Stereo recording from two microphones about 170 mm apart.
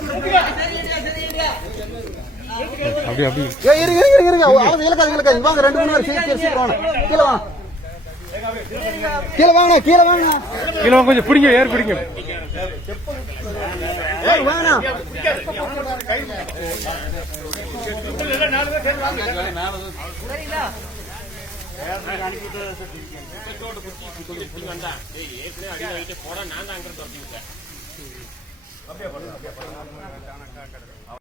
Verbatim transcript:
அப்படி அப்படி இருங்க இருங்க இருங்க அவங்க இலக்காதீங்க இலக்காதீங்க வாங்க ரெண்டு மூணு பேர் சீக்கிரம் சீக்கிரம் வாங்க கீழே வாங்க கீழே வாங்க கீழே வாங்க கீழே வாங்க கொஞ்சம் பிடிங்க ஏர் பிடிங்க வாங்க போட நான் தான் அங்க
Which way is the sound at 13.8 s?
20° left (ahead or behind).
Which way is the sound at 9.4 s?
40° left (ahead or behind).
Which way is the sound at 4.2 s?
20° left (ahead or behind).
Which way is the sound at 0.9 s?
75° left (ahead or behind).